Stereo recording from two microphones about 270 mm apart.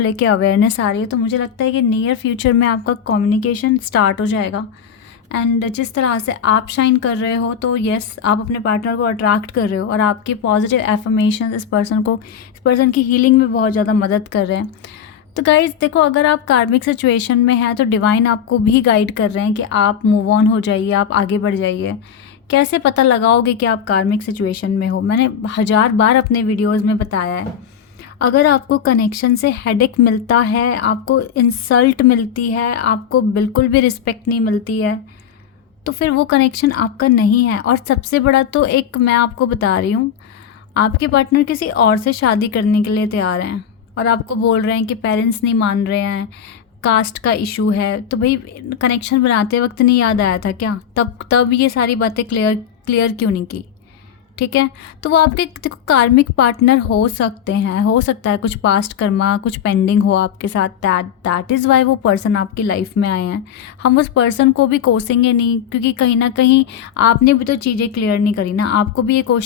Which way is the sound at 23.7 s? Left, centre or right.
Left.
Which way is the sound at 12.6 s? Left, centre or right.
Left.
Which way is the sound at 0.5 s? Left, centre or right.
Left.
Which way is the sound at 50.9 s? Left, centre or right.
Left.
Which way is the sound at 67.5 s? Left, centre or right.
Left.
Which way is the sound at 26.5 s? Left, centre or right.
Left.